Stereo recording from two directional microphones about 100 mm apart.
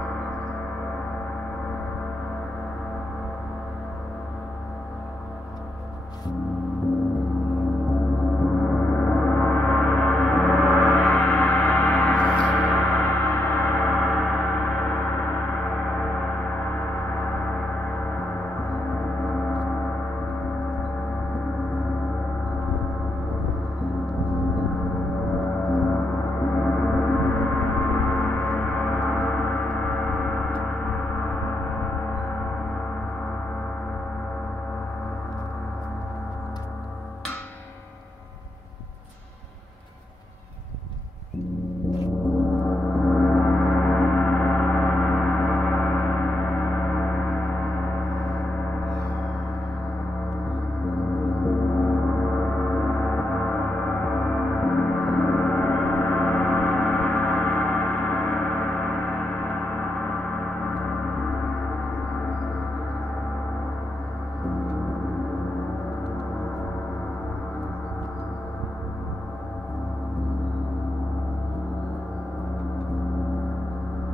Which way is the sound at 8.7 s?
10° left (ahead or behind).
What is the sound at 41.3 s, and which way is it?
Gong, 20° left (ahead or behind).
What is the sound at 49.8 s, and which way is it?
Gong, 15° left (ahead or behind).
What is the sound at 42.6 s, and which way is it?
Gong, 5° left (ahead or behind).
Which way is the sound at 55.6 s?
10° left (ahead or behind).